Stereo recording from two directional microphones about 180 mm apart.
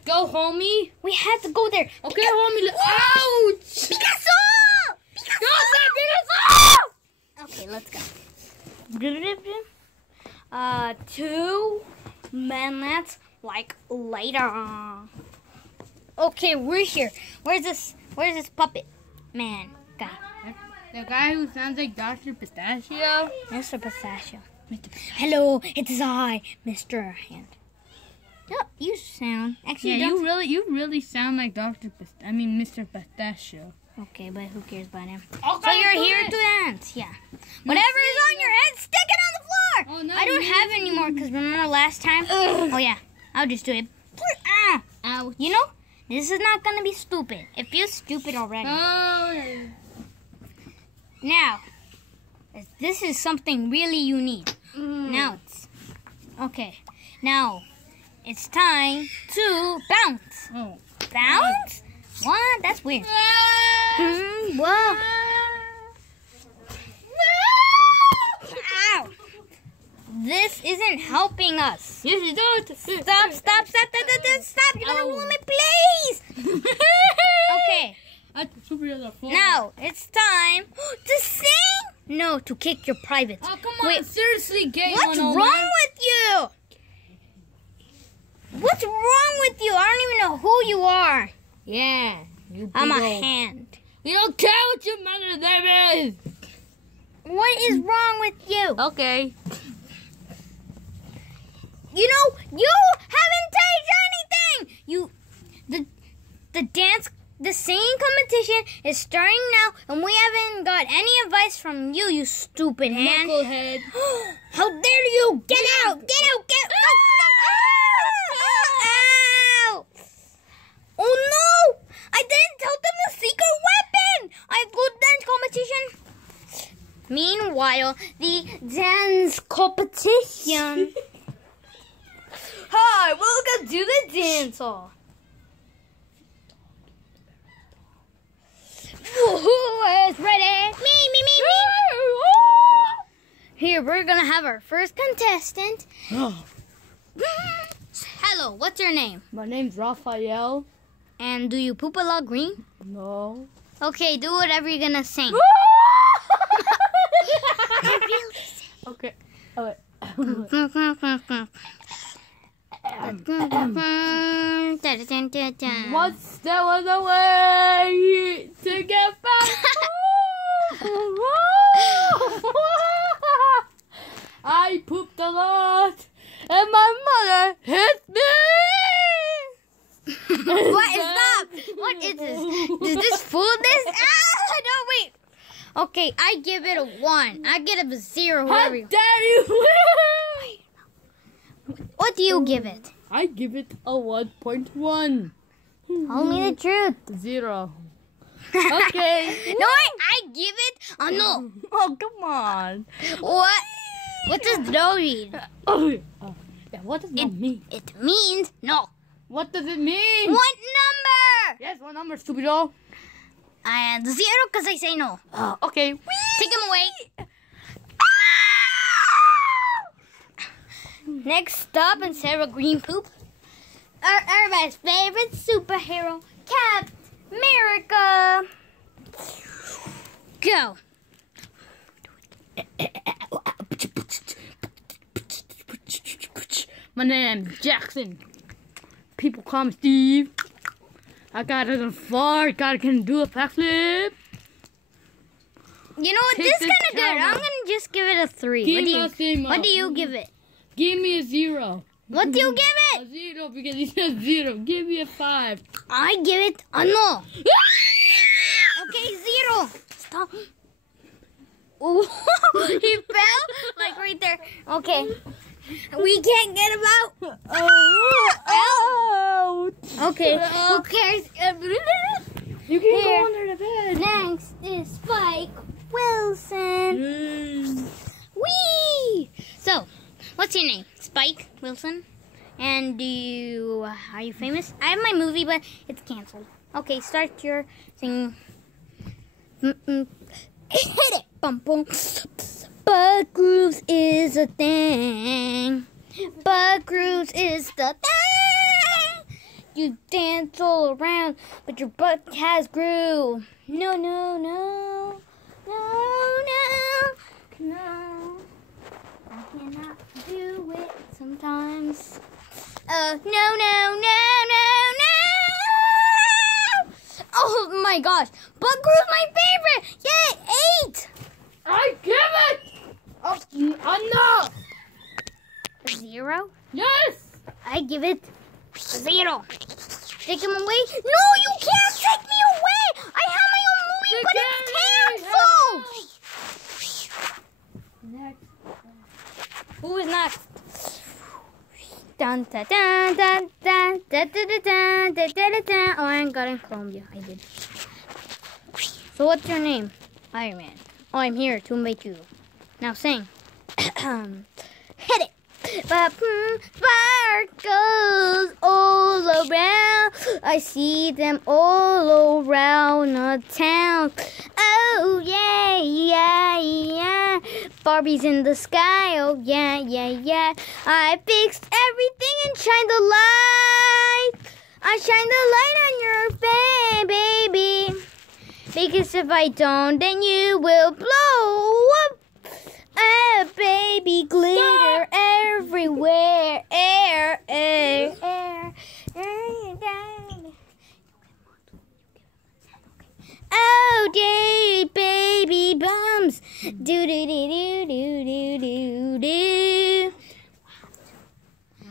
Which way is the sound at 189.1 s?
45° right (ahead or behind).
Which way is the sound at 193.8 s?
25° right (ahead or behind).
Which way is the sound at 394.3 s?
20° left (ahead or behind).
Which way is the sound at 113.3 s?
35° right (ahead or behind).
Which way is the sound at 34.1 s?
5° left (ahead or behind).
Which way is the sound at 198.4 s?
5° left (ahead or behind).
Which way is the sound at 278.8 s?
10° left (ahead or behind).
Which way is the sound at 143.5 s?
10° left (ahead or behind).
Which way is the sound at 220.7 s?
15° right (ahead or behind).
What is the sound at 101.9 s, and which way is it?
Speech, 15° right (ahead or behind).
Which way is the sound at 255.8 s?
20° left (ahead or behind).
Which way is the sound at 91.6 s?
50° right (ahead or behind).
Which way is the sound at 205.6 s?
25° right (ahead or behind).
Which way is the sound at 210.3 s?
15° left (ahead or behind).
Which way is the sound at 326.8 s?
30° right (ahead or behind).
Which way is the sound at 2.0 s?
35° right (ahead or behind).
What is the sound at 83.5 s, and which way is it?
A woman's voice, 50° right (ahead or behind).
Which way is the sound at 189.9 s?
25° right (ahead or behind).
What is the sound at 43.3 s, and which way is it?
Speech, 5° left (ahead or behind).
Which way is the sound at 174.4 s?
25° right (ahead or behind).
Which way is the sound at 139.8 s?
20° left (ahead or behind).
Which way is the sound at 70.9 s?
5° right (ahead or behind).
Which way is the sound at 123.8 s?
5° right (ahead or behind).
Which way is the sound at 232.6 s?
35° right (ahead or behind).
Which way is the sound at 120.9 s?
Centre (ahead or behind).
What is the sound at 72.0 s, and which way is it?
Speech, 25° right (ahead or behind).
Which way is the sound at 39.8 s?
40° right (ahead or behind).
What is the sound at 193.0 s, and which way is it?
A woman's voice, 40° right (ahead or behind).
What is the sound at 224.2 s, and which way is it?
A child's voice, 20° right (ahead or behind).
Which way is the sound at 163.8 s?
20° left (ahead or behind).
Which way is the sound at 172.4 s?
25° right (ahead or behind).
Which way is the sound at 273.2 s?
35° left (ahead or behind).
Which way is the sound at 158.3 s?
35° right (ahead or behind).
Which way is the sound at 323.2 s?
15° right (ahead or behind).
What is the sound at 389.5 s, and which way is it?
Child singing, 5° left (ahead or behind).